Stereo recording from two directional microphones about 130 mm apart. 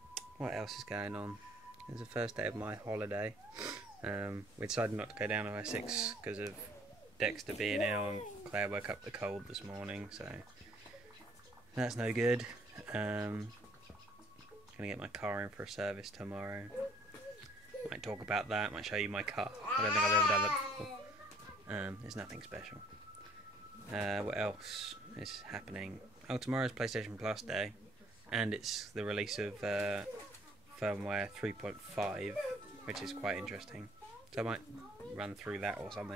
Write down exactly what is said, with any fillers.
what else is going on? It's the first day of my holiday. Um, we decided not to go down to Essex because of Dexter being ill, and Claire woke up with a cold this morning, so that's no good. Um, gonna get my car in for a service tomorrow. Might talk about that, might show you my car. I don't think I've ever done that before. Um, there's nothing special. Uh, what else is happening? Oh, tomorrow's PlayStation Plus Day, and it's the release of uh, firmware three point five, which is quite interesting. So I might run through that or something.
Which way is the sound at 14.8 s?
10° right (ahead or behind).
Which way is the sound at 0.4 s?
5° right (ahead or behind).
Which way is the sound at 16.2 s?
15° right (ahead or behind).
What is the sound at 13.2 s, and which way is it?
Speech, 20° right (ahead or behind).